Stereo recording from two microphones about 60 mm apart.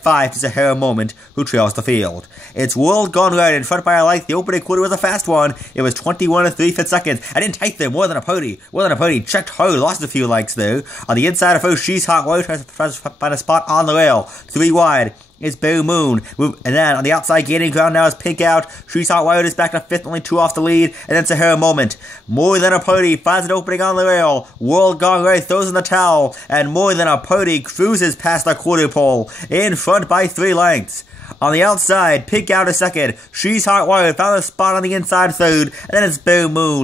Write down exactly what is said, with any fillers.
five is a Hera Moment, who trails the field. It's World Gone Red in front by a like. The opening quarter was a fast one. It was twenty-one and three-fifths seconds. I didn't take them more than a pony. More than a pony. Checked hard, lost a few likes though. On the inside of first, She's Hot White tries to find a spot on the rail. Three wide is Blue Moon. And then on the outside, gaining ground now is Pink Out. She's Hot White is back to fifth, only two off the lead. And then Sahara Moment. More Than a Pony finds an opening on the rail. World Gone Red throws in the towel. And More Than a Pony cruises past the quarter pole. In front by three lengths. On the outside, Pink Out is second. She's Hot White found a spot on the inside third. And then it's Blue Moon.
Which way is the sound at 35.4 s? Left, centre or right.
Left.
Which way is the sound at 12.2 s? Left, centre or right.
Centre.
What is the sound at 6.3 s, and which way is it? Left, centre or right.
Speech, centre.